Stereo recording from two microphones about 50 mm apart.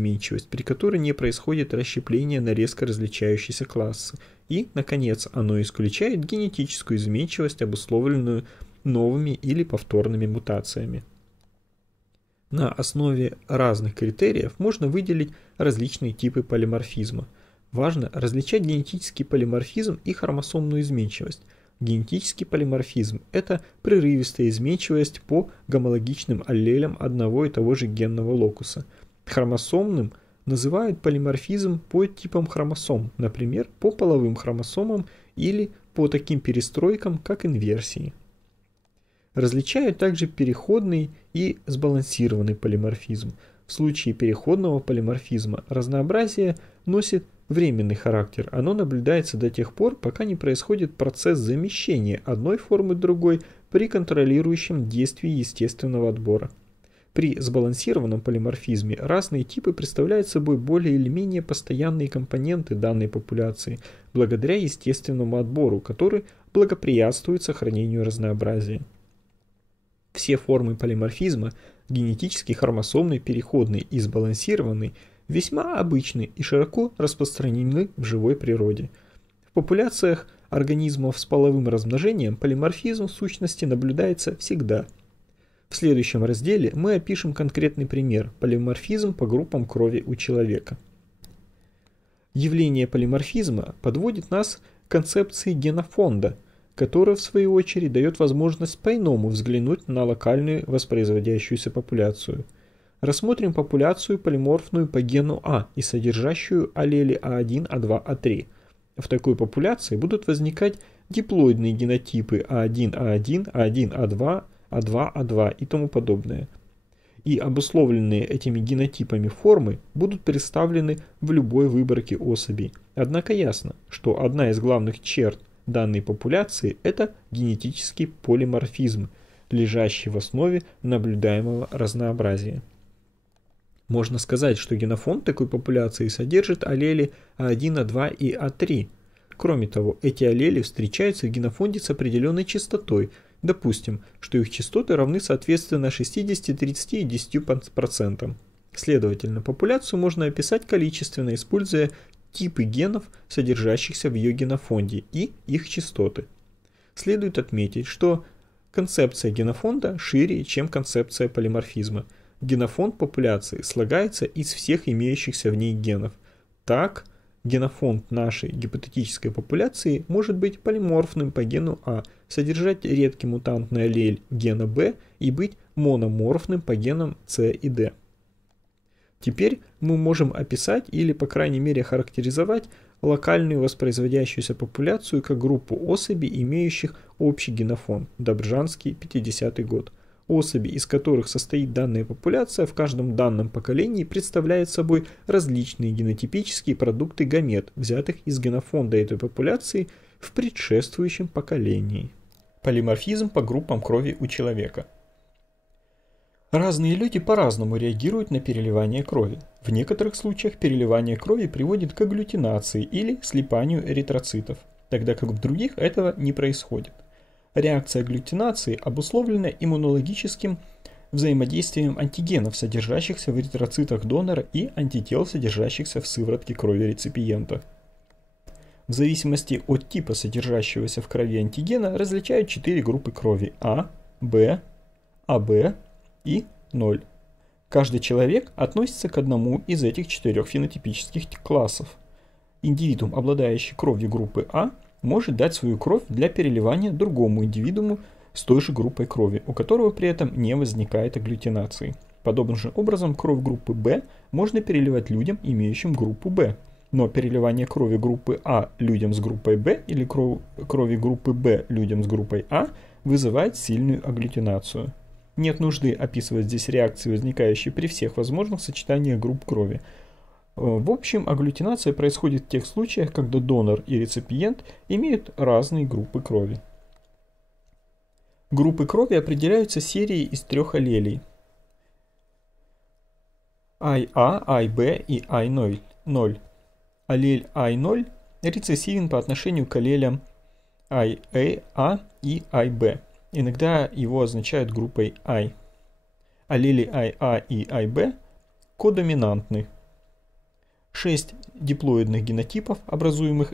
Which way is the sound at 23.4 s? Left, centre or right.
Centre.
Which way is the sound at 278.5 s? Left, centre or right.
Centre.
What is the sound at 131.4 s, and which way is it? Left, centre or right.
Speech, centre.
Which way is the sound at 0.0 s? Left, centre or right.
Centre.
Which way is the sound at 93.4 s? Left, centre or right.
Centre.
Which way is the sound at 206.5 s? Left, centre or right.
Centre.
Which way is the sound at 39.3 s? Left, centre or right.
Centre.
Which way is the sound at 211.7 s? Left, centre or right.
Centre.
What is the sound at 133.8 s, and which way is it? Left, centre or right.
Speech, centre.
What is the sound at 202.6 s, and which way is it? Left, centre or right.
Speech, centre.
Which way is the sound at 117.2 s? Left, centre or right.
Centre.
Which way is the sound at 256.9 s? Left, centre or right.
Centre.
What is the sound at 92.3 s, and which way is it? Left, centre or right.
Speech, centre.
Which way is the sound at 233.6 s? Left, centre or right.
Centre.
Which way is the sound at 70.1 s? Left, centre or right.
Centre.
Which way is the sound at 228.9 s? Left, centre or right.
Centre.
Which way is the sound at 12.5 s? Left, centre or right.
Centre.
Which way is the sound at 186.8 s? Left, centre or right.
Centre.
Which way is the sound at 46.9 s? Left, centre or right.
Centre.